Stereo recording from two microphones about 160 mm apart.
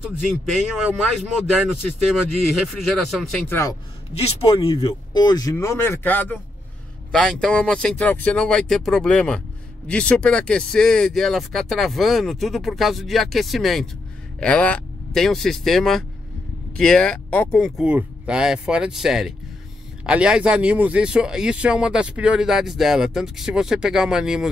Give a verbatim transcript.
desempenho, é o mais moderno sistema de refrigeração central disponível hoje no mercado, tá? Então é uma central que você não vai ter problema de superaquecer, de ela ficar travando, tudo por causa de aquecimento. Ela tem um sistema que é au concurso, tá? É fora de série. Aliás, a Nimbus, isso, isso é uma das prioridades dela. Tanto que se você pegar uma Nimbus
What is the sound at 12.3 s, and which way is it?
Speech, centre (ahead or behind).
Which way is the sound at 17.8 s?
5° right (ahead or behind).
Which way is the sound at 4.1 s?
40° left (ahead or behind).